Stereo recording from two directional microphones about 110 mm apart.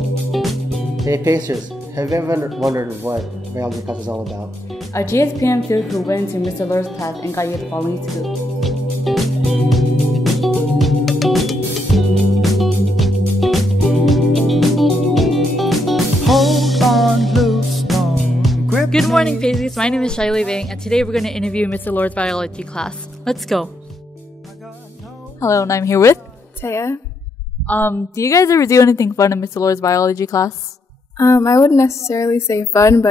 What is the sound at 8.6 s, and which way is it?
Music, centre (ahead or behind).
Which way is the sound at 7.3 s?
25° left (ahead or behind).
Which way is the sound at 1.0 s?
30° right (ahead or behind).